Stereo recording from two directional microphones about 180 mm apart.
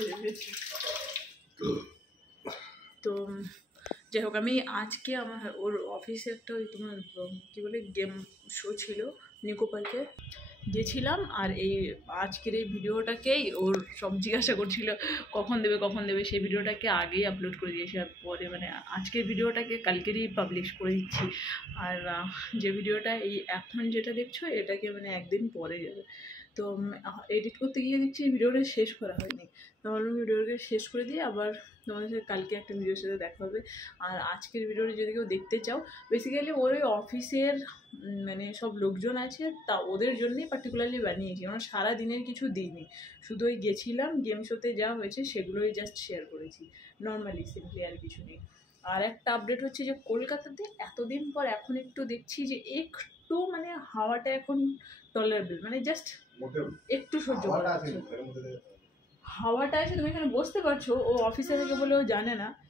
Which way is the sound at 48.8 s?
20° left (ahead or behind).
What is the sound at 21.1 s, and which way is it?
Speech, 20° left (ahead or behind).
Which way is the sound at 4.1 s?
Centre (ahead or behind).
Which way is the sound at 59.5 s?
10° left (ahead or behind).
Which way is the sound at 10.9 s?
10° left (ahead or behind).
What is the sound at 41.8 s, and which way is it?
Speech, 20° left (ahead or behind).